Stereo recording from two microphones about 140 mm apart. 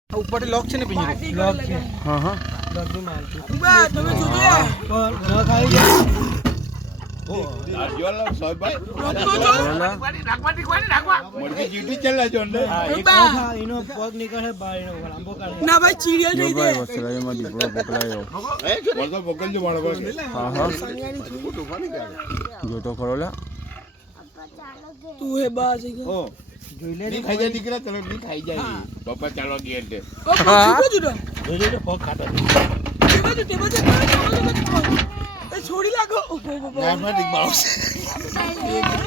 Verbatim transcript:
ऊपर लॉक छे ने पिंजरे लॉक छे हां हां लॉक भी मार बा તમે જોજો યાર લॉक આવી ગયો ઓ આજો લॉक સોય ભાઈ રાખવાટી કોઈ નહીં રાખવા મોટી ડ્યુટી ચાલે જો ને એનો પગ નીકળે બહાર એનો લાંબો કાઢે ના ભાઈ ચીડિયલ થઈ દે સલાઈમાં દીપડો પકડાયો એ બોલતો પકડજો મારો હા હા ફોટો પાણી કાઢે જો તો ખરો લા તું હે બાજ ઓ જોઈ લે ખાઈ જાય દીકરા તને ની ખાઈ જાય પપ્પા ચાલો ગેર દે હા જુદો જોઈ લે પગ ખાતા ટેબા જો ટેબા જો એ છોડી લાગો ના મારી બાઉસ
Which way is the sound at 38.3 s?
40° left (ahead or behind).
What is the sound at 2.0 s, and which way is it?
Speech, 25° left (ahead or behind).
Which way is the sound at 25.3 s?
45° left (ahead or behind).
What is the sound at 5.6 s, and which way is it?
Speech, 10° left (ahead or behind).